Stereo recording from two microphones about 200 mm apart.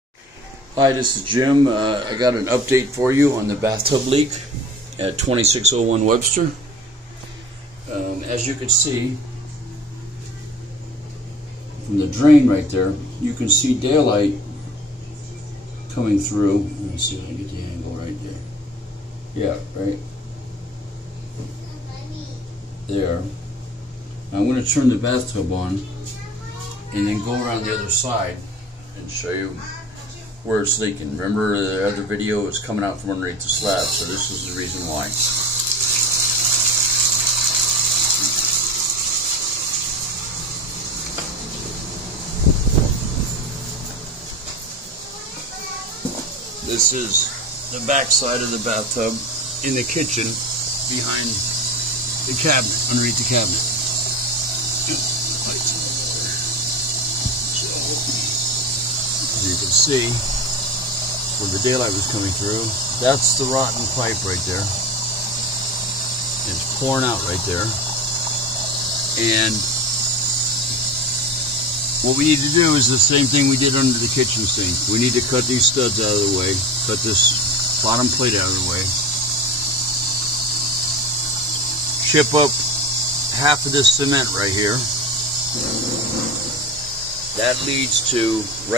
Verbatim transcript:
Hi, this is Jim. Uh, I got an update for you on the bathtub leak at twenty-six oh one Webster. Um, as you can see from the drain right there, you can see daylight coming through. Let me see if I can get the angle right there. Yeah, right there. I'm going to turn the bathtub on and then go around the other side and show you where it's leaking. Remember the other video is coming out from underneath the slab, so this is the reason why. This is the back side of the bathtub in the kitchen behind the cabinet, underneath the cabinet. So you can see where the daylight was coming through. That's the rotten pipe right there. It's pouring out right there. And what we need to do is the same thing we did under the kitchen sink. We need to cut these studs out of the way, cut this bottom plate out of the way, chip up half of this cement right here. That leads to right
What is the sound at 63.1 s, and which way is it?
Speech, 10° left (ahead or behind).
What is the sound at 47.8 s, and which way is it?
Speech, 35° right (ahead or behind).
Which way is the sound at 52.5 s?
45° right (ahead or behind).